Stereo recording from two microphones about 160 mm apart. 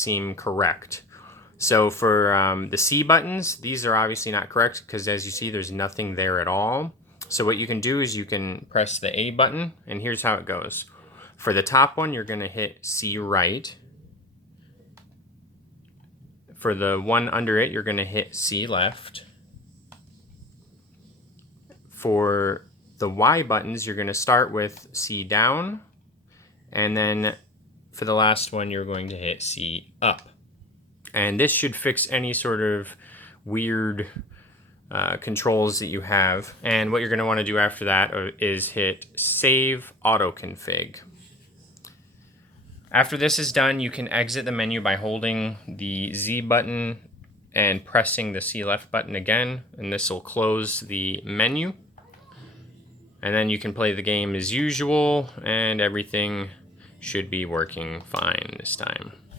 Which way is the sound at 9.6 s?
10° left (ahead or behind).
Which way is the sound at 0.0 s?
15° left (ahead or behind).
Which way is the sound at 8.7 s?
45° left (ahead or behind).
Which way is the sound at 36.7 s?
Centre (ahead or behind).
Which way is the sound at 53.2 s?
10° left (ahead or behind).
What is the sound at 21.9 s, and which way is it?
Speech, 15° left (ahead or behind).